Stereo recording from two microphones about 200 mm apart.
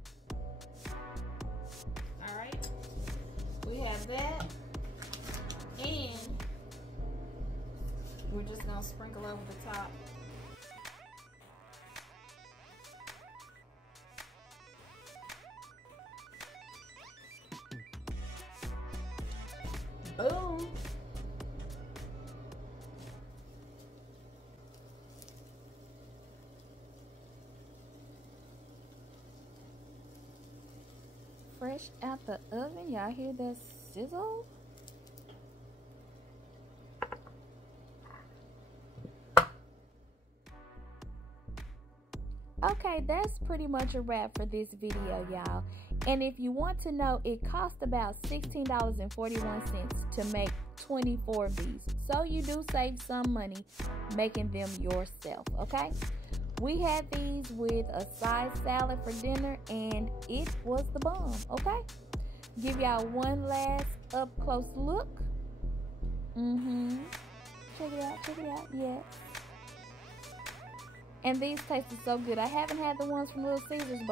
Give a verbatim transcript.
All right, we have that, and we're just gonna sprinkle over the top. Boom. Fresh out the oven. Y'all hear that sizzle? Okay, that's pretty much a wrap for this video, y'all. And if you want to know, it cost about sixteen dollars and forty-one cents to make twenty-four of these. So you do save some money making them yourself, okay? We had these with a side salad for dinner, and it was the bomb, okay? Give y'all one last up-close look. Mm-hmm. Check it out, check it out, yes. And these tasted so good. I haven't had the ones from Little Caesars, but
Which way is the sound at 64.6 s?
10° right (ahead or behind).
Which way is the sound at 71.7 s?
10° right (ahead or behind).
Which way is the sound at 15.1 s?
Centre (ahead or behind).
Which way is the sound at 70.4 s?
Centre (ahead or behind).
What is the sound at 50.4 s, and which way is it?
Music, centre (ahead or behind).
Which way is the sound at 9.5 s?
Centre (ahead or behind).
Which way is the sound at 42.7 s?
10° right (ahead or behind).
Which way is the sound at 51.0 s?
Centre (ahead or behind).